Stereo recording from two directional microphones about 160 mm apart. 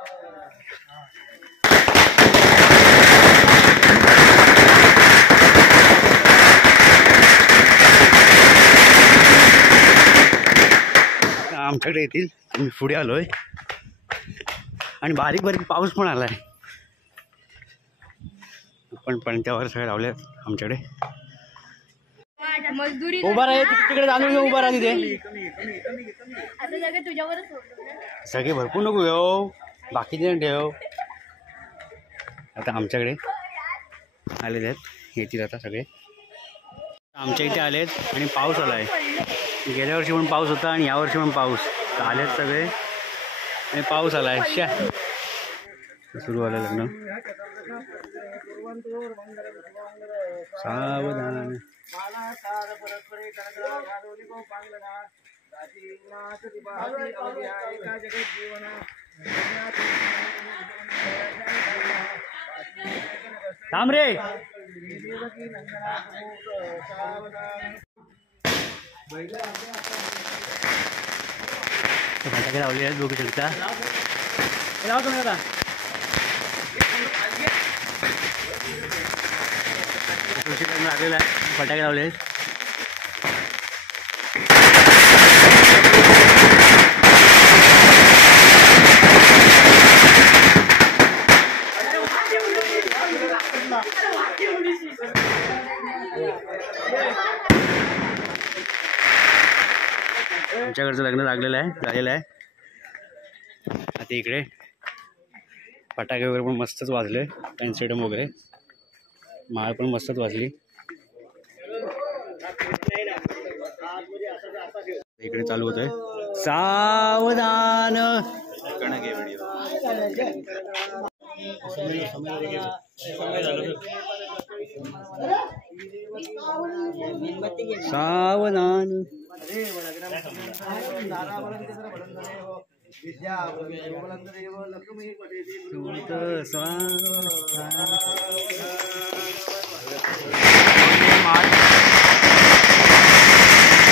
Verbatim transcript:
आमच्याकडे येतील आम्ही पुढे आलोय आणि बारीक बारीक पाऊस पण आलाय पण पणत्यावर सगळे लावले आमच्याकडे उभा राहा तिकडे जाणून उभा राहा तिथे सगळे भरपूर नको घेऊ बाकीचे ठेव आता आमच्याकडे आलेले आहेत येतील आता सगळे आमच्या इथे आलेत आणि पाऊस आलाय गेल्या वर्षी पण पाऊस होता आणि यावर्षी पण पाऊस आलेत सगळे आणि पाऊस आलाय शा सुरू झालं लग्न सावधान थांब रे फटाके लावले आहेत बघू शकता लावतो मी आता लागलेला आहे फटाके लावले आहेत आमच्याकडचं लग्न लागलेलं आहे झालेलं आहे आता इकडे फटाके वगैरे पण मस्तच वाजले पेन्सिडम वगैरे माळ पण मस्तच वाजली इकडे चालू होत आहे सावधान सावधान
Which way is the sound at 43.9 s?
5° left (ahead or behind).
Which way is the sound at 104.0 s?
Centre (ahead or behind).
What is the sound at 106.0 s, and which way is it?
Speech, 10° right (ahead or behind).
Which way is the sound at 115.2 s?
25° left (ahead or behind).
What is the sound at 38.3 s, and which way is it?
Speech, 15° left (ahead or behind).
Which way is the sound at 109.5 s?
35° right (ahead or behind).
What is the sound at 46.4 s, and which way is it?
A man's voice, centre (ahead or behind).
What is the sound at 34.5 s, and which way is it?
Speech, 20° left (ahead or behind).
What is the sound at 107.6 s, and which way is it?
Speech, 35° right (ahead or behind).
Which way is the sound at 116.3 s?
10° left (ahead or behind).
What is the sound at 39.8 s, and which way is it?
A man's voice, 10° right (ahead or behind).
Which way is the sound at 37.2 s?
30° left (ahead or behind).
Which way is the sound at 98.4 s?
25° right (ahead or behind).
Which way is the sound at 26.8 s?
40° right (ahead or behind).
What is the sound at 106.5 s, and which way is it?
Speech, 25° right (ahead or behind).